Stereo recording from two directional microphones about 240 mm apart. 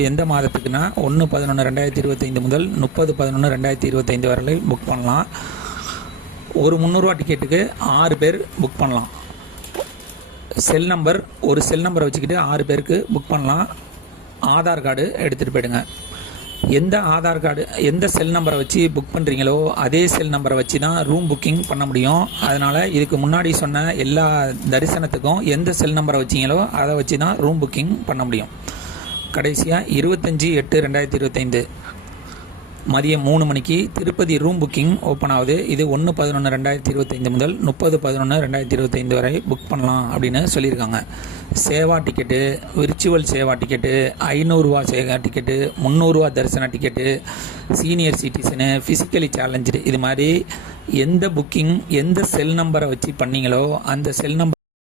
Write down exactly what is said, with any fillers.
எந்த மாதத்துக்குன்னா ஒன்று பதினொன்று ரெண்டாயிரத்தி இருபத்தைந்து முதல் முப்பது பதினொன்று ரெண்டாயிரத்தி இருபத்தைந்து வரை புக் பண்ணலாம். ஒரு முந்நூறுரூவா டிக்கெட்டுக்கு ஆறு பேர் புக் பண்ணலாம். செல் நம்பர் ஒரு செல் நம்பரை வச்சுக்கிட்டு ஆறு பேருக்கு புக் பண்ணலாம். ஆதார் கார்டு எடுத்துகிட்டு போயிடுங்க. எந்த ஆதார் கார்டு எந்த செல் நம்பரை வச்சு புக் பண்ணுறீங்களோ அதே செல் நம்பரை வச்சு தான் ரூம் புக்கிங் பண்ண முடியும். அதனால் இதுக்கு முன்னாடி சொன்ன எல்லா தரிசனத்துக்கும் எந்த செல் நம்பரை வச்சிங்களோ அதை வச்சு தான் ரூம் புக்கிங் பண்ண முடியும். கடைசியாக இருபத்தஞ்சி எட்டு ரெண்டாயிரத்தி இருபத்தைந்து மதியம் மூணு மணிக்கு திருப்பதி ரூம் புக்கிங் ஓப்பன் ஆகுது. இது ஒன்று பதினொன்று ரெண்டாயிரத்தி இருபத்தைந்து முதல் முப்பது பதினொன்று ரெண்டாயிரத்தி இருபத்தைந்து வரை புக் பண்ணலாம் அப்படின்னு சொல்லியிருக்காங்க. Seva ticket, virtual Seva ticket, ஐநூறுரூவா சேவா டிக்கெட்டு, முந்நூறுரூவா தரிசன ticket, senior citizen, physically challenge, இது மாதிரி எந்த புக்கிங் எந்த செல் நம்பரை வச்சு பண்ணீங்களோ அந்த செல் நம்பர்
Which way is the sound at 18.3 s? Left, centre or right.
Right.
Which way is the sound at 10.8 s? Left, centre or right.
Right.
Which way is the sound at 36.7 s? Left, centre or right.
Right.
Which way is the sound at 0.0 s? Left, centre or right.
Right.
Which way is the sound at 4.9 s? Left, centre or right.
Right.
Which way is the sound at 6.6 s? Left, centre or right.
Right.